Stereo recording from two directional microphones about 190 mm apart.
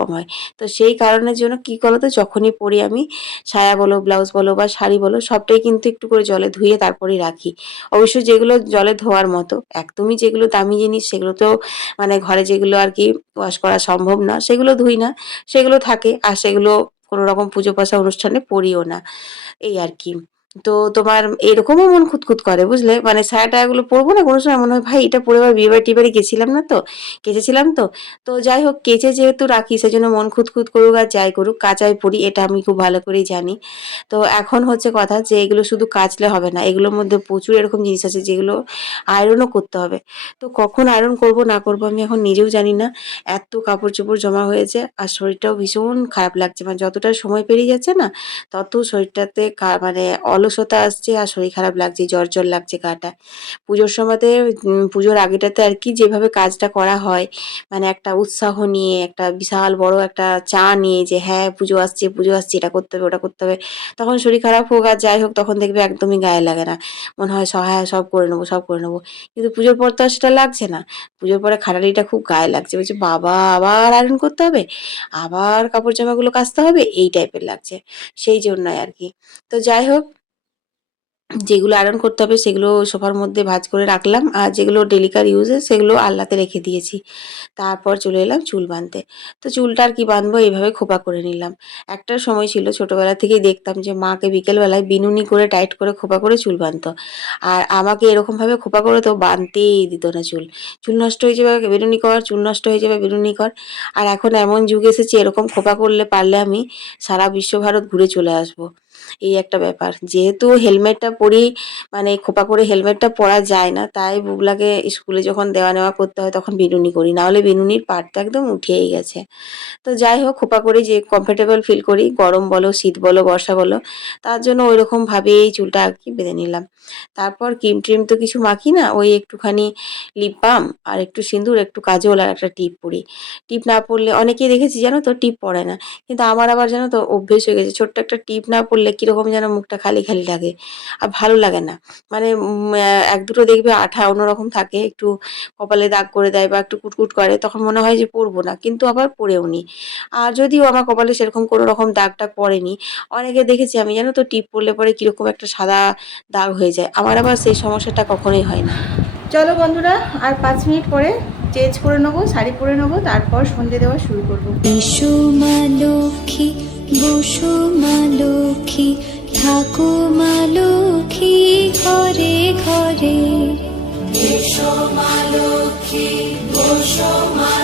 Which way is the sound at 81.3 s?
25° left (ahead or behind).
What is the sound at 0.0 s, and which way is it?
Speech, 30° left (ahead or behind).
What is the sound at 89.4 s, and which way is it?
Speech, 25° left (ahead or behind).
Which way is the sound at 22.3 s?
25° left (ahead or behind).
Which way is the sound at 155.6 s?
30° left (ahead or behind).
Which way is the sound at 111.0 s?
25° left (ahead or behind).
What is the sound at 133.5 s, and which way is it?
Speech, 30° left (ahead or behind).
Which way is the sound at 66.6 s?
30° left (ahead or behind).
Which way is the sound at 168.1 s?
Centre (ahead or behind).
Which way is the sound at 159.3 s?
5° left (ahead or behind).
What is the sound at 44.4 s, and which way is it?
Speech, 30° left (ahead or behind).